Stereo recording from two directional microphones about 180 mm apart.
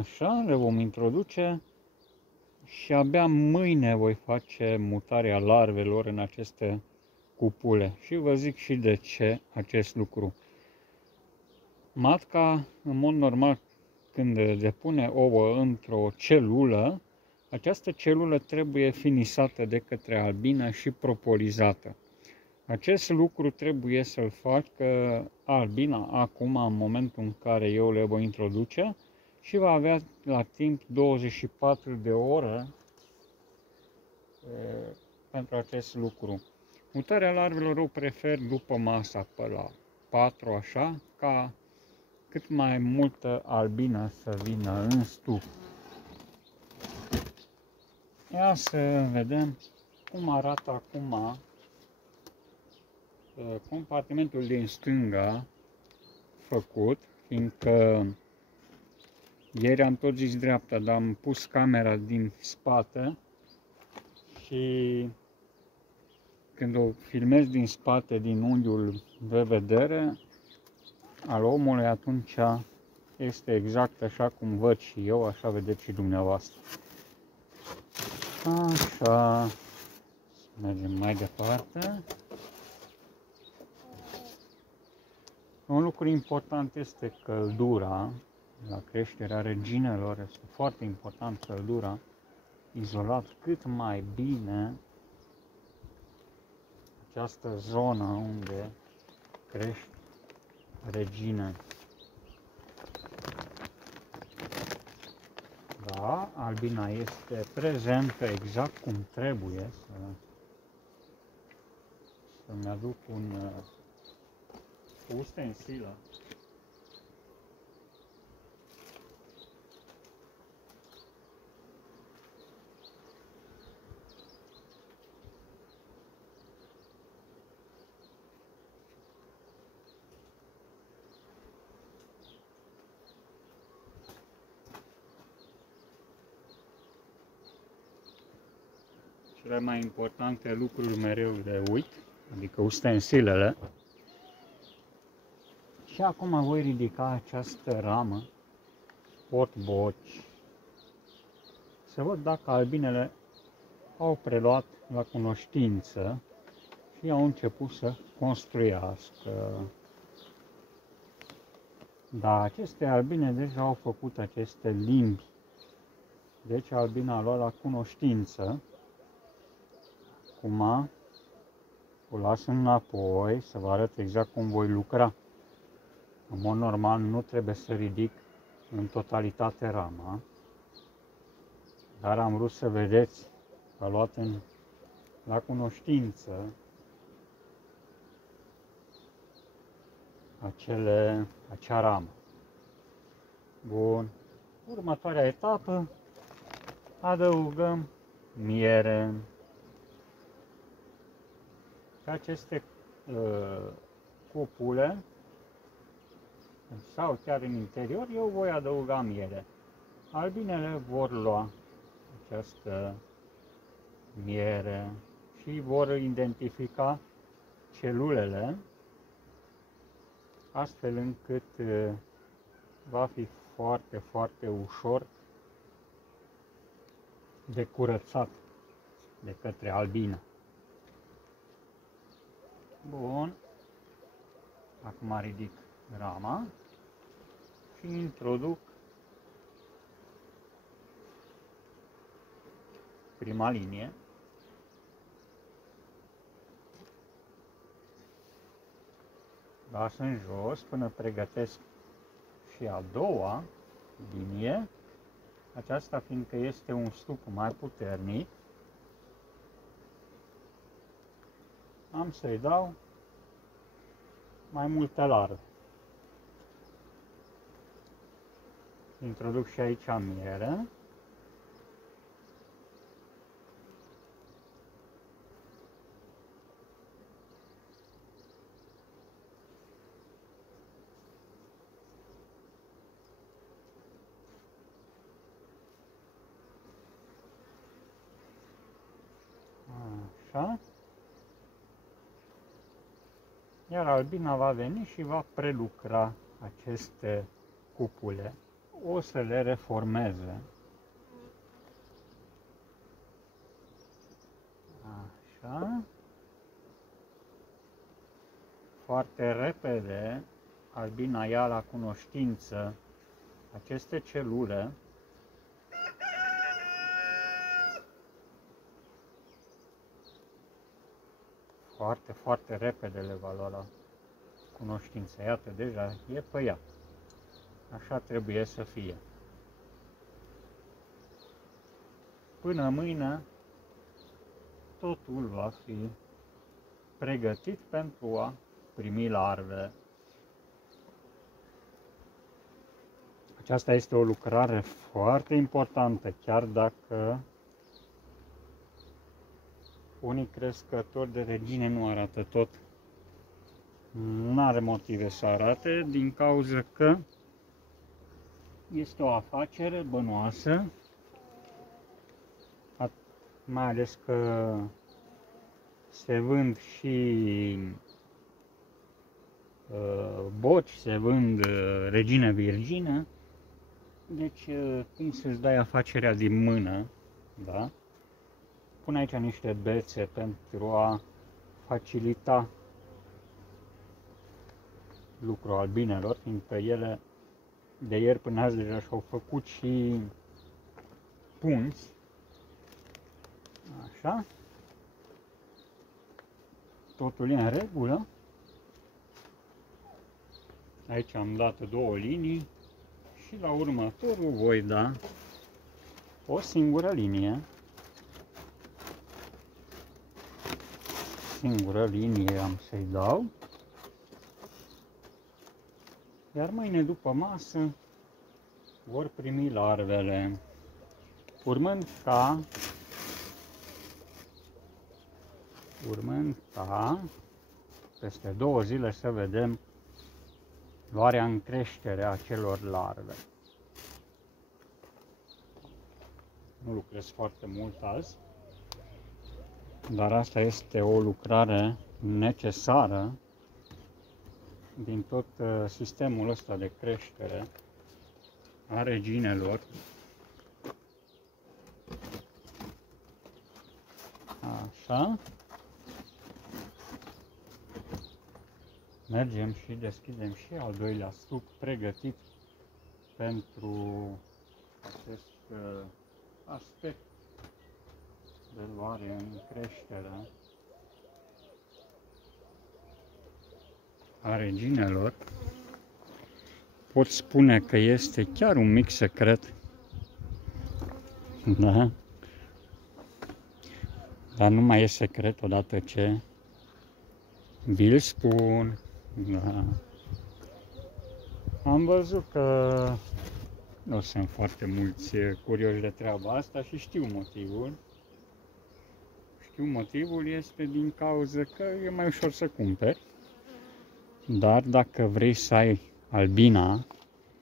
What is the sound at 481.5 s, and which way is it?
Speech, 40° left (ahead or behind).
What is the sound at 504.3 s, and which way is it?
Speech, 35° left (ahead or behind).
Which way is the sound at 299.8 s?
10° left (ahead or behind).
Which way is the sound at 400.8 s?
55° left (ahead or behind).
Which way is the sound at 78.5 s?
25° left (ahead or behind).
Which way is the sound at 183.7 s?
35° left (ahead or behind).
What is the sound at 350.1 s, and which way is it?
Speech, 25° left (ahead or behind).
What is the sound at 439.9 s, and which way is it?
Speech, 35° left (ahead or behind).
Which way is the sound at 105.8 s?
10° left (ahead or behind).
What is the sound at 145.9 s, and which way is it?
Speech, 20° left (ahead or behind).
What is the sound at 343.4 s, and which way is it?
Speech, 20° left (ahead or behind).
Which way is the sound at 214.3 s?
15° left (ahead or behind).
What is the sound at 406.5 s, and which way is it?
Speech, 20° left (ahead or behind).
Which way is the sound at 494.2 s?
75° left (ahead or behind).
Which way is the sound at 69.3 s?
35° left (ahead or behind).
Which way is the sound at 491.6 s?
45° left (ahead or behind).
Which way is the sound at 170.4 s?
20° left (ahead or behind).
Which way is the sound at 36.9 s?
55° left (ahead or behind).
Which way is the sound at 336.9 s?
10° left (ahead or behind).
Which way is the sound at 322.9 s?
10° left (ahead or behind).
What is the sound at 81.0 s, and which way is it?
Speech, 50° left (ahead or behind).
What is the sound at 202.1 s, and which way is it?
Speech, 20° left (ahead or behind).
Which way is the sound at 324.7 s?
10° left (ahead or behind).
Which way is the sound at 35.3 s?
40° left (ahead or behind).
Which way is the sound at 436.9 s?
40° left (ahead or behind).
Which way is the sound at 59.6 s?
45° left (ahead or behind).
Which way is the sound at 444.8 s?
25° left (ahead or behind).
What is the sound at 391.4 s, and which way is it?
Speech, 10° left (ahead or behind).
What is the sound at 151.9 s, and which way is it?
Speech, 25° left (ahead or behind).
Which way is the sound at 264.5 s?
30° left (ahead or behind).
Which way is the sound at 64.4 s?
40° left (ahead or behind).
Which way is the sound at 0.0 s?
40° left (ahead or behind).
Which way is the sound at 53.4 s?
40° left (ahead or behind).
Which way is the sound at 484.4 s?
35° left (ahead or behind).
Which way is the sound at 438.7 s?
25° left (ahead or behind).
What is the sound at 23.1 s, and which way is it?
Speech, 45° left (ahead or behind).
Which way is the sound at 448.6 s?
55° left (ahead or behind).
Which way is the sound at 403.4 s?
55° left (ahead or behind).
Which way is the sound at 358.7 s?
20° left (ahead or behind).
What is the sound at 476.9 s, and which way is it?
Speech, 50° left (ahead or behind).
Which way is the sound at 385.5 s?
20° left (ahead or behind).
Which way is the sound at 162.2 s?
15° left (ahead or behind).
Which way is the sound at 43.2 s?
35° left (ahead or behind).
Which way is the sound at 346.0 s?
25° left (ahead or behind).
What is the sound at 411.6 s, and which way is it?
Speech, 10° left (ahead or behind).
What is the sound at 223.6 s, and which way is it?
Speech, 20° left (ahead or behind).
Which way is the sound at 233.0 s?
10° left (ahead or behind).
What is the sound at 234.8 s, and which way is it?
Bee, 10° left (ahead or behind).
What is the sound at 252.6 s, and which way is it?
Speech, 10° left (ahead or behind).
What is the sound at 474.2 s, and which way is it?
Speech, 50° left (ahead or behind).